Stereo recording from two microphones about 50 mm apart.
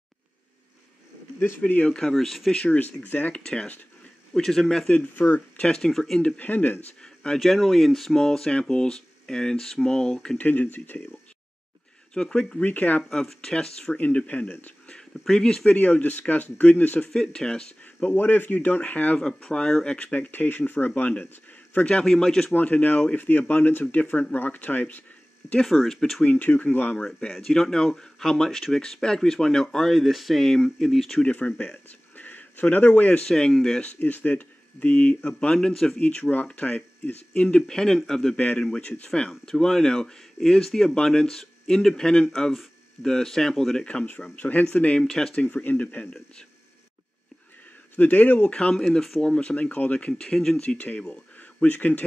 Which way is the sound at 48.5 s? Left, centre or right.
Left.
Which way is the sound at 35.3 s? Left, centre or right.
Centre.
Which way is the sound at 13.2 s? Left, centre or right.
Centre.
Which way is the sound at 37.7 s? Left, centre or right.
Centre.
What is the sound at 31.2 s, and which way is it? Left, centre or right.
Speech, left.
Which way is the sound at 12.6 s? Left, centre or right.
Left.